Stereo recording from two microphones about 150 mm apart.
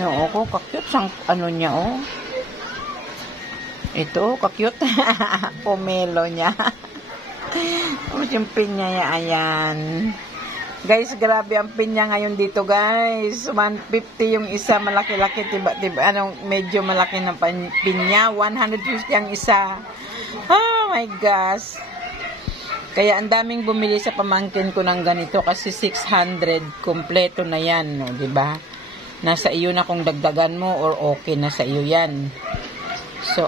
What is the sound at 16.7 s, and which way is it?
A child's voice, 30° right (ahead or behind).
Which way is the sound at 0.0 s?
10° right (ahead or behind).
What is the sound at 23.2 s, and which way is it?
Speech, 35° right (ahead or behind).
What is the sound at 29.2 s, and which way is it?
Speech, 35° right (ahead or behind).